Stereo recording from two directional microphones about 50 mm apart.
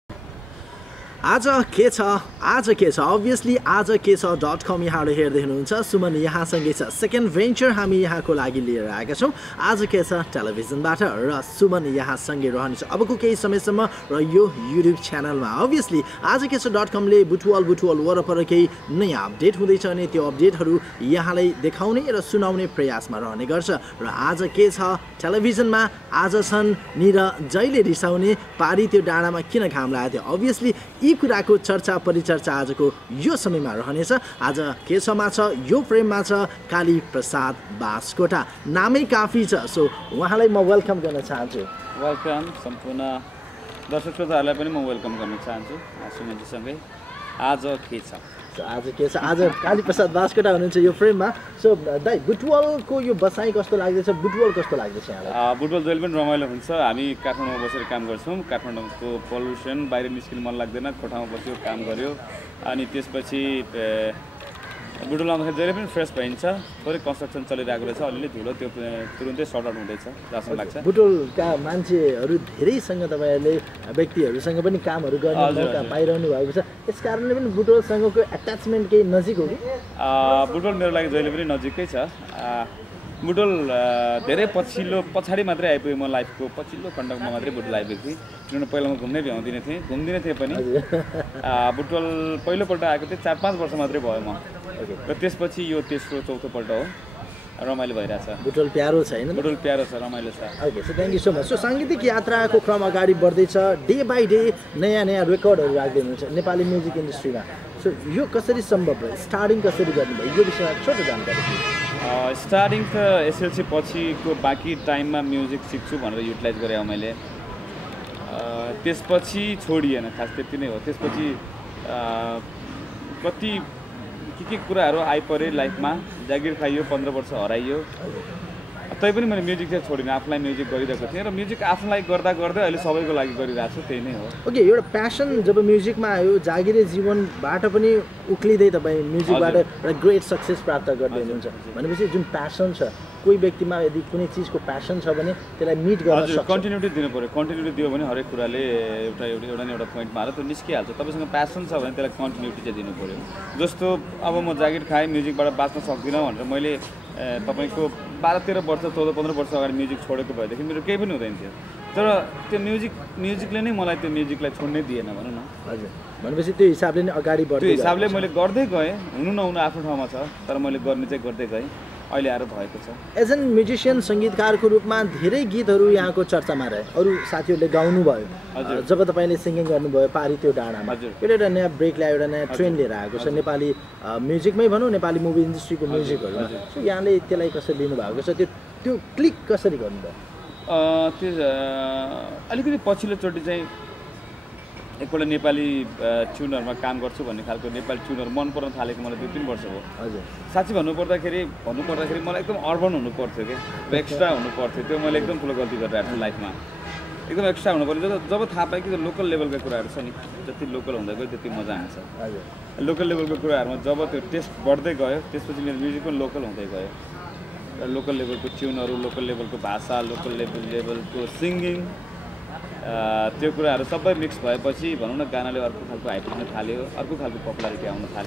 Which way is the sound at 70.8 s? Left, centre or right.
Centre.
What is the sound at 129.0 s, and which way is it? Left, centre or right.
Speech, centre.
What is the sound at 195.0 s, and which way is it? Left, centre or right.
Speech, centre.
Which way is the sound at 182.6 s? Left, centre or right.
Centre.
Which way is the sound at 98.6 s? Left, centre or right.
Centre.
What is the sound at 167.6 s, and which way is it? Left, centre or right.
A man's voice, centre.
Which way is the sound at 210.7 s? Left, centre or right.
Centre.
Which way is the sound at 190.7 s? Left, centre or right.
Centre.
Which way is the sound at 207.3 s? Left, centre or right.
Centre.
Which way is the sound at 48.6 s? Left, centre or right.
Centre.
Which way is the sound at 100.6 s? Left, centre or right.
Centre.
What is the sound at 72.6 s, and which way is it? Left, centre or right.
Speech, centre.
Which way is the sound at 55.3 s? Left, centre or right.
Centre.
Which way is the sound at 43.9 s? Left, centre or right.
Centre.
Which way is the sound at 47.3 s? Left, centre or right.
Centre.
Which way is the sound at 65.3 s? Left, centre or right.
Centre.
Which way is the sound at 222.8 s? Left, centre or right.
Centre.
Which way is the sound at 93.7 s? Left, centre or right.
Left.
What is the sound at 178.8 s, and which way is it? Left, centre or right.
Speech, centre.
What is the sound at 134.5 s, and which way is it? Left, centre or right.
Speech, centre.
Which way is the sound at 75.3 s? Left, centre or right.
Centre.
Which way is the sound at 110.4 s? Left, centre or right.
Centre.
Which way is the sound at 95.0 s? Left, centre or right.
Centre.